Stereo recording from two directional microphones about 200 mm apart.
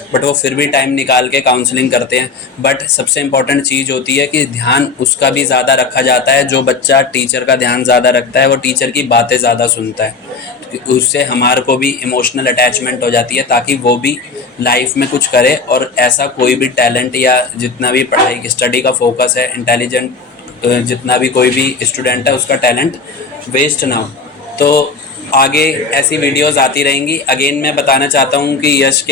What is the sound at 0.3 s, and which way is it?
A man's voice, 60° left (ahead or behind).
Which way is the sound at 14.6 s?
50° left (ahead or behind).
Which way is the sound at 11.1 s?
55° left (ahead or behind).